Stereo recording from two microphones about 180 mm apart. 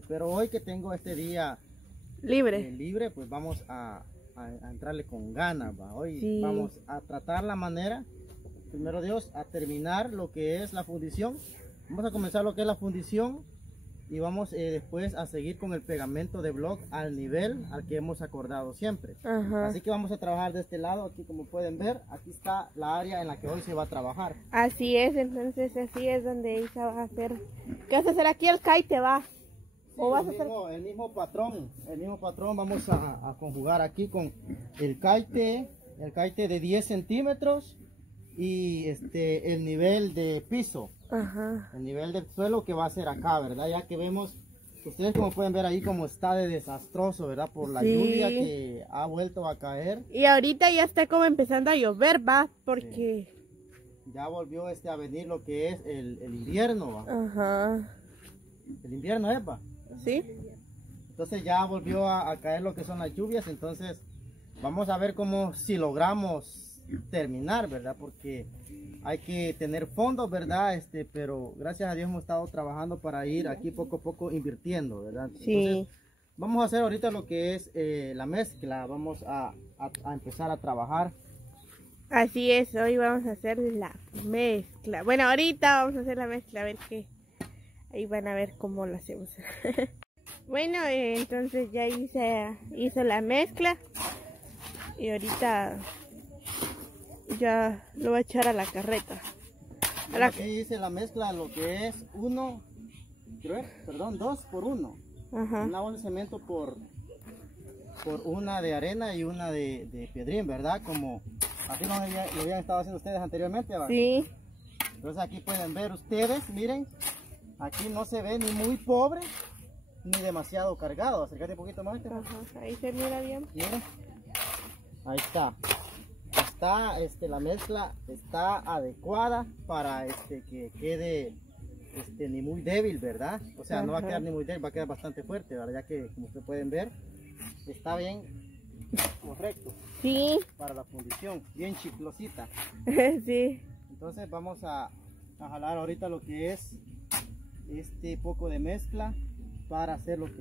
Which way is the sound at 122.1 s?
5° right (ahead or behind).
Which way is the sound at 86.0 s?
Centre (ahead or behind).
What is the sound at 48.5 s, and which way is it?
Speech, 25° right (ahead or behind).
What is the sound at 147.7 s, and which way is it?
Speech, centre (ahead or behind).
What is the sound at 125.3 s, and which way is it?
Speech, 30° right (ahead or behind).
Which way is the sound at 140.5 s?
5° left (ahead or behind).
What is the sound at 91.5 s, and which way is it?
Speech, 15° left (ahead or behind).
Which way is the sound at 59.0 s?
10° left (ahead or behind).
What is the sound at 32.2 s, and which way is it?
Speech, 40° right (ahead or behind).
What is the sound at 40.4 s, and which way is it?
Speech, 10° right (ahead or behind).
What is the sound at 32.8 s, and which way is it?
Speech, 60° right (ahead or behind).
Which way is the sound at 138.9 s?
5° right (ahead or behind).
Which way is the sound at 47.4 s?
20° right (ahead or behind).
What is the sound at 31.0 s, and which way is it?
Speech, centre (ahead or behind).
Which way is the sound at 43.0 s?
15° right (ahead or behind).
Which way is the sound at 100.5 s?
20° right (ahead or behind).